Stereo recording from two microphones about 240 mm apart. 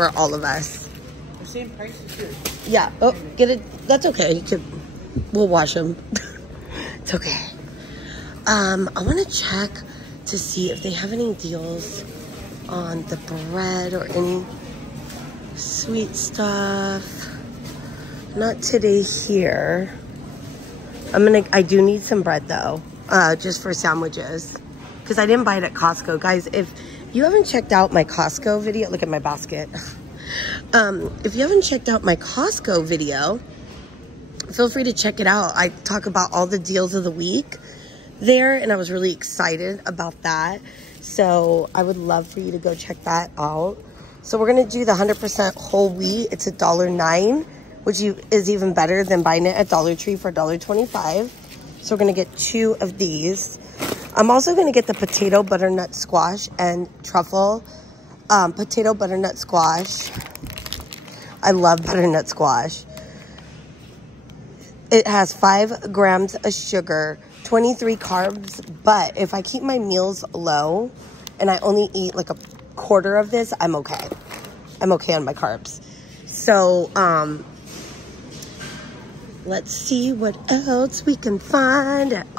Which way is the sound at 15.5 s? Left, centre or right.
Right.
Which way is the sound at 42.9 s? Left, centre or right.
Centre.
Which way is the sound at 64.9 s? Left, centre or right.
Centre.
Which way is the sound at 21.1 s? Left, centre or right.
Centre.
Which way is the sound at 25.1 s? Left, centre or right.
Centre.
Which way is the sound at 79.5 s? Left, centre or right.
Right.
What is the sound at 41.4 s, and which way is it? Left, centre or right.
Speech, left.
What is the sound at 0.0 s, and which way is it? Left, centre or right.
Speech, centre.